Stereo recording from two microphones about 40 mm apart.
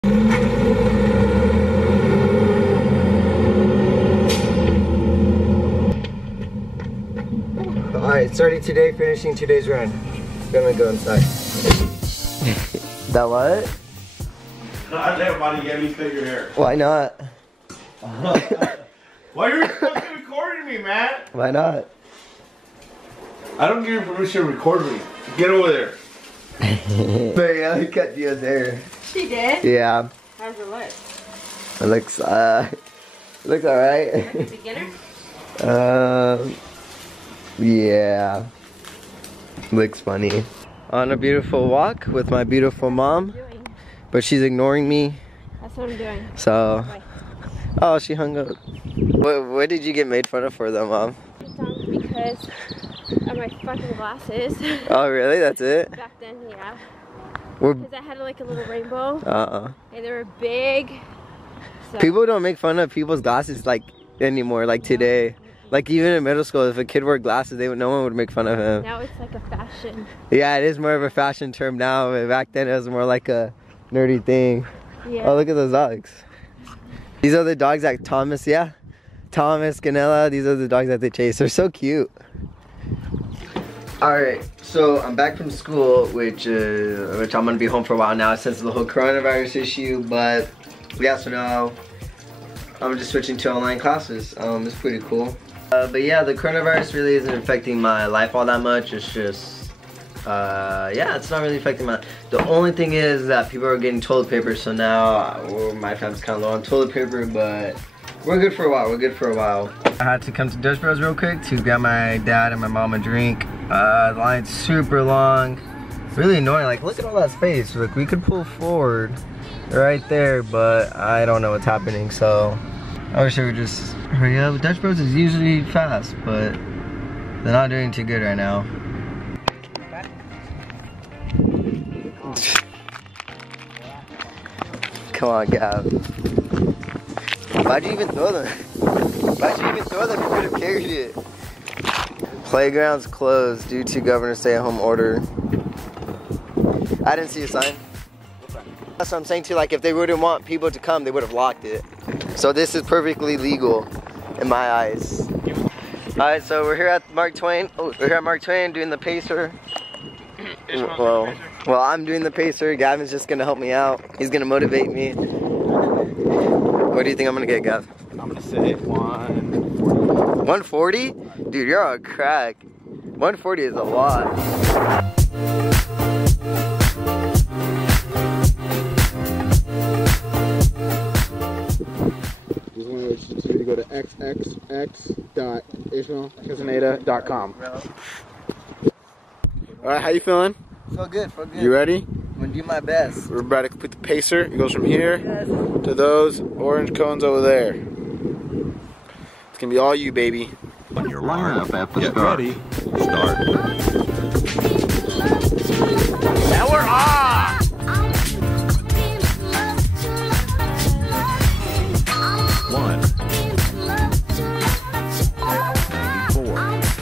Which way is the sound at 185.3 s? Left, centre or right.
Right.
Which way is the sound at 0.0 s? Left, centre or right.
Centre.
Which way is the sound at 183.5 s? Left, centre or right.
Right.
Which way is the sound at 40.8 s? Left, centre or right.
Centre.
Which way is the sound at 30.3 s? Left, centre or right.
Centre.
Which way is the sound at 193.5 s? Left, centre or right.
Centre.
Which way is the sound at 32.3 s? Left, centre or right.
Right.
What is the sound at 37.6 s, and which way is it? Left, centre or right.
Speech, right.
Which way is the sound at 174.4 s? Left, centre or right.
Centre.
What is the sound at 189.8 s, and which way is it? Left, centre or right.
Speech, left.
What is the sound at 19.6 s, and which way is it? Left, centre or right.
Speech, right.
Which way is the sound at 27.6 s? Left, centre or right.
Centre.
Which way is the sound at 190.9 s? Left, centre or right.
Centre.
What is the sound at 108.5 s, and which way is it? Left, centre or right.
Speech, centre.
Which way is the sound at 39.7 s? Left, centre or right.
Centre.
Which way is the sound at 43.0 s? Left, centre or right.
Centre.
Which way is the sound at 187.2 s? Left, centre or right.
Right.